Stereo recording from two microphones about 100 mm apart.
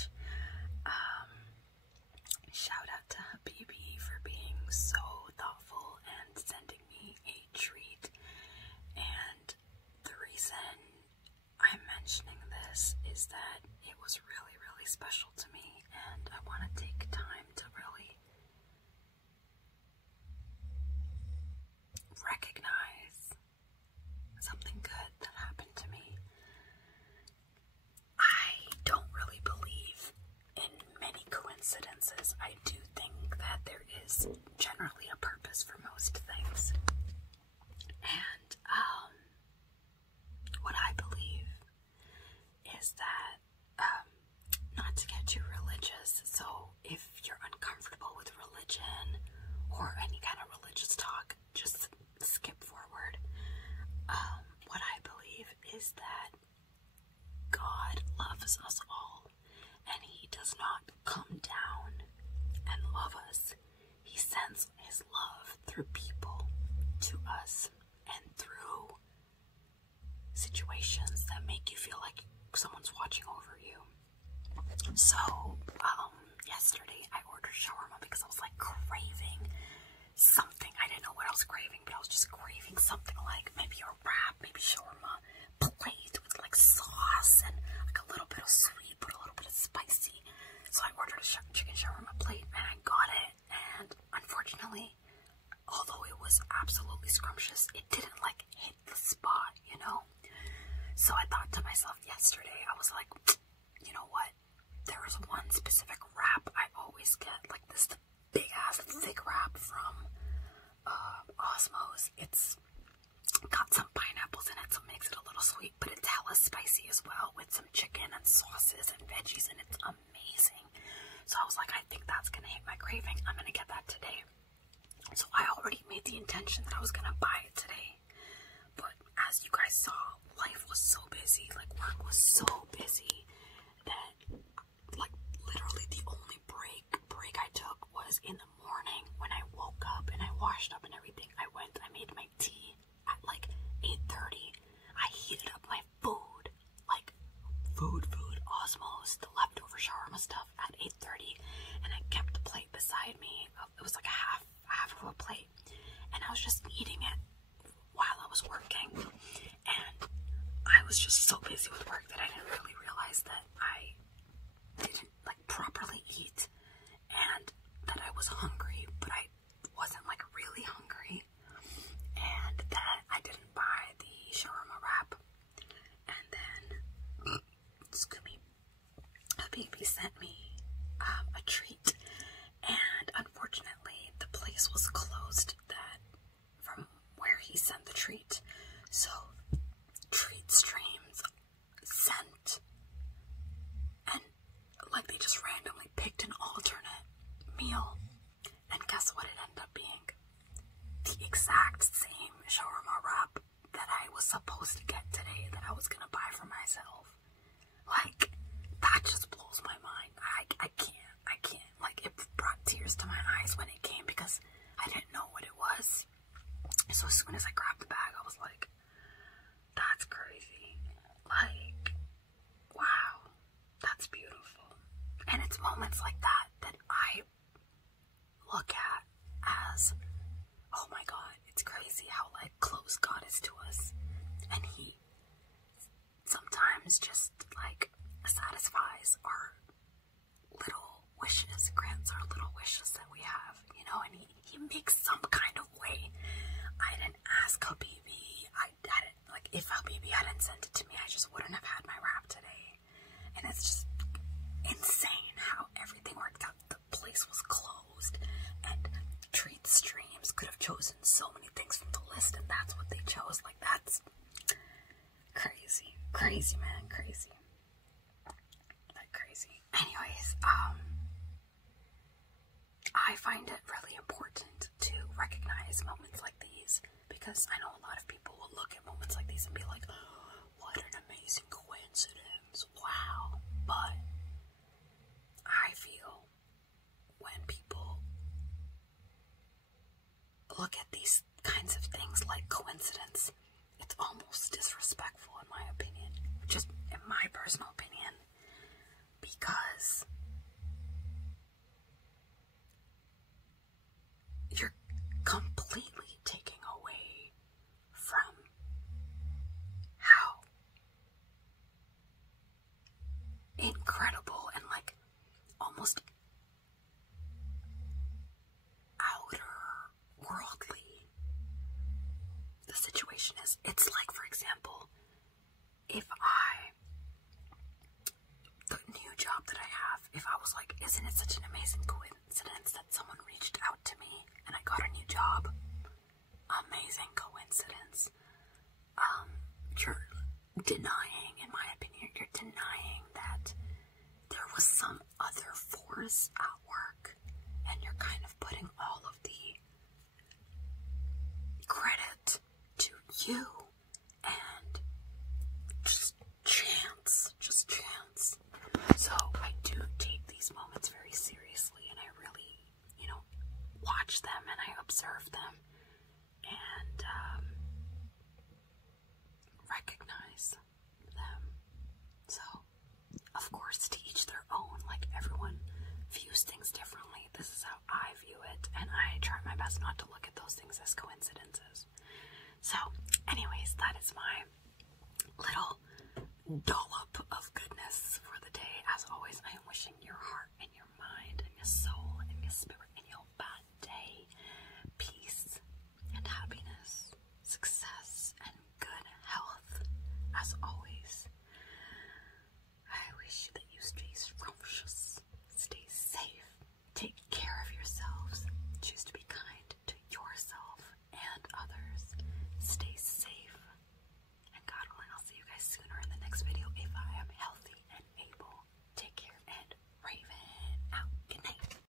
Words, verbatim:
Um, shout out to Habibi for being so thoughtful and sending me a treat. And the reason I'm mentioning this is that it was really, really special to me, and I want to take time to really recognize something good that happened to me. I don't really believe in many coincidences. I do think that there is generally a purpose for most things. And um, what I believe is that, um, not to get too religious, so if you're uncomfortable with religion or any kind of religious talk, just skip forward. Um, what I believe is that God loves us all, and He does not come down and love us. He sends His love through people to us and through situations that make you feel like someone's watching over you. So, um, yesterday I ordered shawarma because I was like craving something. I didn't know what I was craving, but I was just craving something like maybe a wrap, maybe shawarma plate with like sauce and like a little bit of sweet, but a little bit of spicy. So I ordered a sh chicken shawarma plate and I got it, and unfortunately, although it was absolutely scrumptious, it didn't like hit the spot, you know? So I thought to myself yesterday, I was like, you know what? There is one specific wrap I always get, like this big ass thick wrap from uh, Osmos. It's got some pineapples in it, so it makes it a little sweet, but it's hella spicy as well, with some chicken and sauces and veggies, and it's amazing. So I was like, I think that's gonna hit my craving. I'm gonna get that today. So I already made the intention that I was gonna buy it today, but as you guys saw, life was so busy, like work was so busy that like literally the only break break I took was in the morning when I woke up and I washed up and everything. I went, I made my tea at like eight thirty. I heated up my food, like food, food, Osmos, the leftover shawarma stuff at eight thirty, and I kept the plate beside me. It was like a half, half of a plate, and I was just eating it while I was working, and I was just so busy with work that I didn't really realize that I didn't like properly eat and that I was hungry, but I wasn't like really hungry, and that I didn't buy the shawarma wrap. And then Scooby Habibi sent me um, a treat, and unfortunately the place was closed that from where he sent the treat. So Treatstreams sent, and like they just randomly picked an alternate meal, and guess what it ended up being? The exact same shawarma wrap that I was supposed to get today, that I was gonna buy for myself. Like, that just blows my mind. I, I can't, I can't, like it brought tears to my eyes when it came, because I didn't know what it was. So as soon as I grabbed the bag, I was like, that's crazy. Like, wow, that's beautiful. And it's moments like that that I look at as, oh my God, it's crazy how like close God is to us, and he sometimes just like satisfies our little wishes, grants our little wishes that we have, you know, and he, he makes some kind of way. I didn't ask Habibi, I hadn't, like, if Habibi hadn't sent it to me, I just wouldn't have had my wrap today. And it's just insane how everything worked out. The place was closed, and Treat Streams could have chosen so many things from the list, and that's what they chose. Like, that's crazy. Crazy, man. Crazy. Like, crazy. Anyways, um, I find it really important to recognize moments like these, because I know a lot of people will look at moments like these and be like, oh, what an amazing coincidence. Wow. But I feel when people look at these kinds of things like coincidence, it's almost disrespectful in my opinion, just in my personal opinion, because you're completely taking away from how incredible and like almost outer worldly the situation is. It's like, for example, if I, the new job that I have, if I was like, isn't it such an amazing coincidence that someone reached out to me and I got a new job? Amazing coincidence. Um, you're denying, in my opinion, you're denying that there was some other force at work, and you're kind of putting all of the credit to you and just chance, just chance. So I do take these moments very seriously, and I really, you know, watch them and I observe them and um, recognize them. So, of course, to each their own. Like, everyone views things differently. This is how I view it, and I try my best not to look at those things as coincidences. So, anyways, that is my little dollop of goodness for the day. As always, I am wishing your heart and your mind and your soul and your spirit and your body peace and happiness, success and good health. As always, I wish that you stay scrumptious, stay safe, take care of yourselves, choose to be kind to yourself and others, stay safe, and God willing, I'll see you guys sooner in the next video if I am healthy and able. Take care, and Raven out. Good night.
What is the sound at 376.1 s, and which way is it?
Whispering, 15° left (ahead or behind).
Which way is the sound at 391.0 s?
20° left (ahead or behind).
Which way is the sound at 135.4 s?
20° left (ahead or behind).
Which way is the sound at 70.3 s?
5° left (ahead or behind).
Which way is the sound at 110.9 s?
25° left (ahead or behind).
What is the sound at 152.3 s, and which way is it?
Whispering, 20° left (ahead or behind).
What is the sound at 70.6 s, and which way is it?
Whispering, 15° left (ahead or behind).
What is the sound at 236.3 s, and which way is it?
Whispering, 20° left (ahead or behind).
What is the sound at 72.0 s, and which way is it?
Whispering, 15° left (ahead or behind).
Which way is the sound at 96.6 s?
15° left (ahead or behind).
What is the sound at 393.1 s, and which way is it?
Whispering, 5° left (ahead or behind).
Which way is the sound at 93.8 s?
25° left (ahead or behind).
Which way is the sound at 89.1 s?
30° left (ahead or behind).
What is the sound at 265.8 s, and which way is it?
Whispering, 50° left (ahead or behind).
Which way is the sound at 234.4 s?
20° left (ahead or behind).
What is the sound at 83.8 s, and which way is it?
Whispering, 15° left (ahead or behind).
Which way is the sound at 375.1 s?
25° left (ahead or behind).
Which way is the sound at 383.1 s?
20° left (ahead or behind).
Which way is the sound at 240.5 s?
20° left (ahead or behind).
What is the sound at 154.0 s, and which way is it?
Whispering, 15° left (ahead or behind).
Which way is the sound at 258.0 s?
20° left (ahead or behind).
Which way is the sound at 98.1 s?
25° left (ahead or behind).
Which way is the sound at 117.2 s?
20° left (ahead or behind).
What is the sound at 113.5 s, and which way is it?
Speech, 15° left (ahead or behind).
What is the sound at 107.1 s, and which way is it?
Speech, 30° left (ahead or behind).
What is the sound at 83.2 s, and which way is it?
Whispering, 25° left (ahead or behind).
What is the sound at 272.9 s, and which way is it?
Whispering, 20° left (ahead or behind).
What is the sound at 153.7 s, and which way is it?
Whispering, 5° left (ahead or behind).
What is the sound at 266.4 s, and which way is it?
Whispering, 35° left (ahead or behind).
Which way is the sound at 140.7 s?
10° left (ahead or behind).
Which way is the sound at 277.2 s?
25° left (ahead or behind).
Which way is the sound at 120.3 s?
25° left (ahead or behind).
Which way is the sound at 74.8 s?
5° left (ahead or behind).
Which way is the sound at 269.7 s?
15° left (ahead or behind).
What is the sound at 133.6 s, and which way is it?
Whispering, 10° left (ahead or behind).